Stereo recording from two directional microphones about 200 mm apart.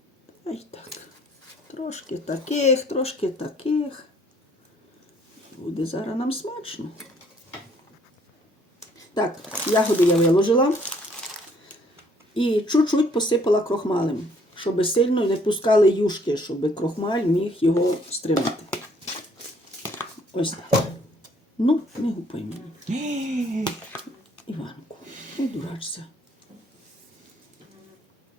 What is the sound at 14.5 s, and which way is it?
Speech, 25° left (ahead or behind).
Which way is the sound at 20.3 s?
25° left (ahead or behind).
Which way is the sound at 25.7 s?
25° left (ahead or behind).